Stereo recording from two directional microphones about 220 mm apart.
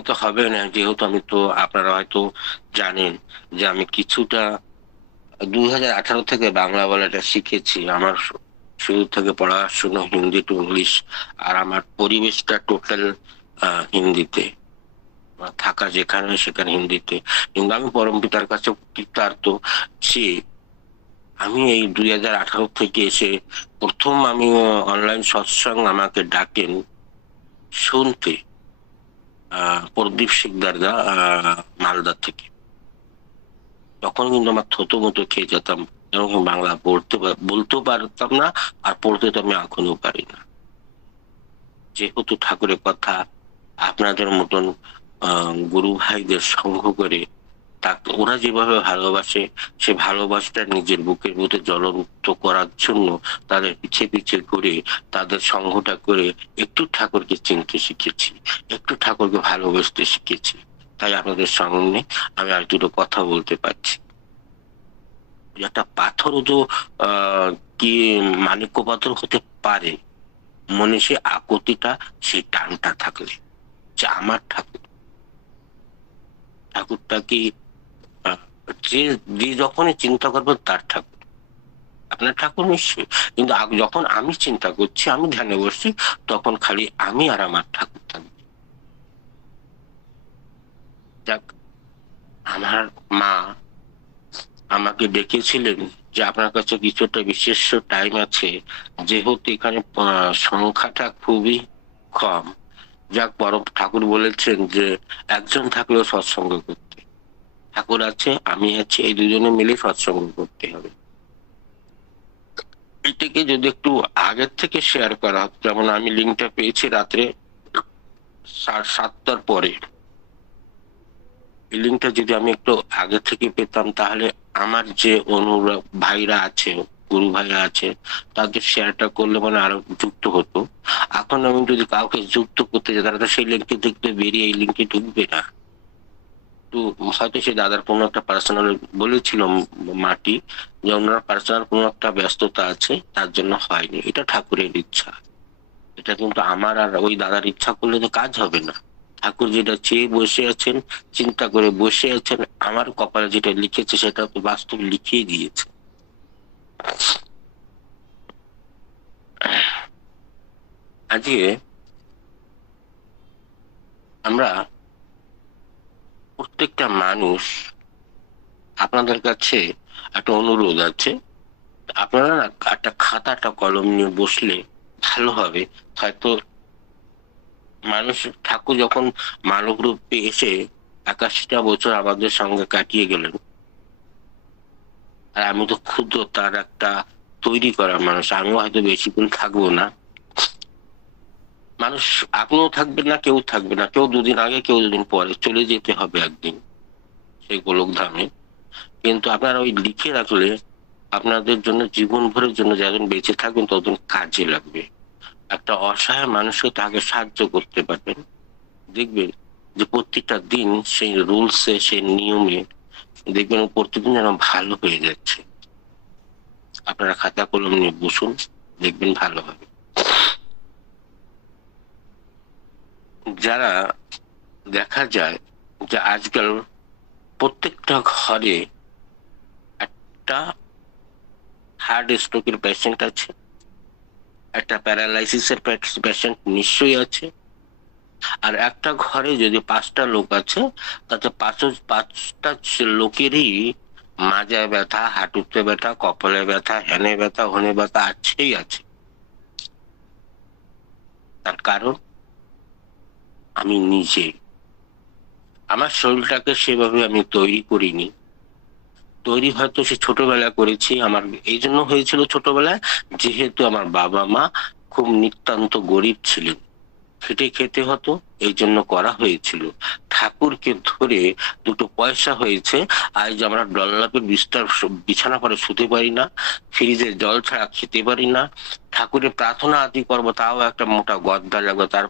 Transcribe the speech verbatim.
তো হবে না, যেহেতু আমি তো আপনারা হয়তো জানেন যে আমি কিছুটা দুই হাজার আঠারো থেকে বাংলা বলাটা শিখেছি। আমার শুরু থেকে পড়াশোনা হিন্দি টু ইংলিশ, আর আমার পরিবেশটা টোটাল হিন্দিতে, থাকা যেখানে সেখানে হিন্দিতে। কিন্তু আমি পরম পিতার কাছে কৃতার্থ সে আমি এই দুই হাজার আঠারো থেকে এসে প্রথম আমি অনলাইন সৎসঙ্গ আমাকে ডাকেন শুনতে আহ প্রদীপ শিকদারদা মালদা থেকে। তখন কিন্তু আমার থতো মতো খেয়ে যেতাম, এবং বাংলা পড়তে বলতেও পারতাম না, আর পড়তে তো আমি এখনো পারি না। যেহেতু ঠাকুরের কথা আপনাদের মতন আহ গুরু ভাইদের সঙ্গ করে তাকে ওরা যেভাবে ভালোবাসে, সে ভালোবাসাটা নিজের বুকের মধ্যে জ্বলন্ত করার জন্য তাদের পিছে পিছে ঘুরে তাদের সঙ্গটা করে একটু ঠাকুরকে চিনতে শিখেছি, একটু ঠাকুরকে ভালোবাসতে শিখেছি। তাই আপনাদের সঙ্গে আমি আর দুটো কথা বলতে পারছি। একটা পাথরও তো আহ কি মানিক্য পাথর হতে পারে, মনে সে আকতিটা সেই টানটা থাকলে, যে আমার ঠাকুর ঠাকুরটা কি যে যে যখনই চিন্তা করবো তার ঠাকুর, আপনার ঠাকুর নিশ্চয়ই, কিন্তু যখন আমি চিন্তা করছি, আমি ধ্যানে বসছি, তখন খালি আমি আর আমার ঠাকুর থাকবে। যাক, আমার মা আমাকে ডেকেছিলেন যে আপনার কাছে কিছুটা বিশেষ টাইম আছে, যেহেতু এখানে সংখ্যাটা খুবই কম। যাক, পরম ঠাকুর বলেছেন যে একজন থাকলেও সৎসঙ্গ করতে, ঠাকুর আছে আমি আছি, এই দুজনে মিলে সৎসঙ্গ করতে হবে। এটাকে যদি একটু আগের থেকে শেয়ার করা হতো, যেমন আমি লিঙ্কটা পেয়েছি রাত্রে সাতটার পরে, এই লিঙ্কটা যদি আমি একটু আগে থেকে পেতাম, তাহলে আমার যে অনুরাগ ভাইরা আছে, গুরু ভাইরা আছে, তাদের শেয়ারটা করলে মানে আরো যুক্ত হতো। এখন আমি যদি কাউকে যুক্ত করতে যাই, তারা তো সেই লিঙ্কে দেখতে বেরিয়ে এই লিঙ্কে ঢুকবে না। তো হয়তো সে দাদার কোনো একটা পার্সোনাল বলেছিল মাটি, যে ওনার পার্সোনাল কোনো একটা ব্যস্ততা আছে, তার জন্য হয়নি। এটা ঠাকুরের ইচ্ছা, এটা কিন্তু আমার আর ওই দাদার ইচ্ছা করলে তো কাজ হবে না। ঠাকুর যেটা চেয়ে বসে আছেন, চিন্তা করে বসে আছেন, আমার কপালে যেটা লিখেছে সেটা তো বাস্তব লিখিয়ে দিয়েছে। আজকে আমরা প্রত্যেকটা মানুষ, আপনাদের কাছে একটা অনুরোধ আছে, আপনারা একটা খাতাটা কলম নিয়ে বসলে ভালো হবে। হয়তো মানুষ ঠাকুর যখন মানব রূপে এসে একাশিটা বছর আমাদের সঙ্গে কাটিয়ে গেলেন, আর আমি তো ক্ষুদ্র তার একটা তৈরি করা মানুষ, আমিও হয়তো বেশিক্ষণ থাকবো না। মানুষ আপনিও থাকবেন না, কেউ থাকবে না, কেউ দুদিন আগে, কেউ দুদিন পরে, চলে যেতে হবে একদিন সেই গোলকধামে। কিন্তু আপনারা ওই লিখে রাখলে আপনাদের জন্য জীবন ভরের জন্য যখন বেঁচে থাকবেন ততদিন কাজে লাগবে। একটা অসহায় মানুষকে তাকে সাহায্য করতে পারবেন, দেখবেন যে প্রত্যেকটা দিন সেই রুলসে, সেই নিয়মে দেখবেন প্রতিদিন যেন ভালো হয়ে যাচ্ছে। আপনারা খাতা কলম নিয়ে বসুন, দেখবেন ভালো হবে। যারা দেখা যায় যে আজকাল প্রত্যেকটা ঘরে একটা হার্ট স্ট্রোকের পেশেন্ট আছে, একটা প্যারালাইসিসের পেশেন্ট নিশ্চয়ই আছে, আর একটা ঘরে যদি পাঁচটা লোক আছে, তাতে পাঁচ পাঁচটা লোকেরই মাজায় ব্যথা, হাঁটুতে ব্যথা, কপালে ব্যথা, হেনে ব্যথা, হনে ব্যথা আছেই আছে। তার কারণ আমি নিজে আমার শরীরটাকে সেভাবে আমি তৈরি করিনি। তৈরি হয়তো সে ছোটবেলায় করেছি, আমার এই জন্য হয়েছিল ছোটবেলায়, যেহেতু আমার বাবা মা খুব নিতান্ত গরিব ছিলেন, খেটে খেতে হতো, এই জন্য করা হয়েছিল। ঠাকুরকে ধরে দুটো পয়সা হয়েছে, আজ আমরা ডল্লাপের বিস্তার বিছানা করে শুতে পারি না, ফ্রিজের জল ছাড়া খেতে পারি না, ঠাকুরের প্রার্থনা আদি করবো তাও একটা মোটা গদ্দা লাগবে, তার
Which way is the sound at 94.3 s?
55° left (ahead or behind).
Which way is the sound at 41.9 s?
50° left (ahead or behind).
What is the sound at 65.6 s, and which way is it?
Speech, 55° left (ahead or behind).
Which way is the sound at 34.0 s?
55° left (ahead or behind).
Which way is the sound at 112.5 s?
55° left (ahead or behind).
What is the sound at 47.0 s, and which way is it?
Speech, 55° left (ahead or behind).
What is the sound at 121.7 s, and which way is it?
Speech, 55° left (ahead or behind).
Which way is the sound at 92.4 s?
50° left (ahead or behind).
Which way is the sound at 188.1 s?
55° left (ahead or behind).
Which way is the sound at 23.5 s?
55° left (ahead or behind).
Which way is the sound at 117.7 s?
55° left (ahead or behind).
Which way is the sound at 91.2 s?
50° left (ahead or behind).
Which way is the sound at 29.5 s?
55° left (ahead or behind).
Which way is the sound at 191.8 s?
55° left (ahead or behind).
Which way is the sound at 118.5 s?
55° left (ahead or behind).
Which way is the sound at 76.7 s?
55° left (ahead or behind).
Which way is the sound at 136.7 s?
55° left (ahead or behind).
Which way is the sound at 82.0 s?
55° left (ahead or behind).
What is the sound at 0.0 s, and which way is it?
Speech, 55° left (ahead or behind).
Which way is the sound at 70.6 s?
55° left (ahead or behind).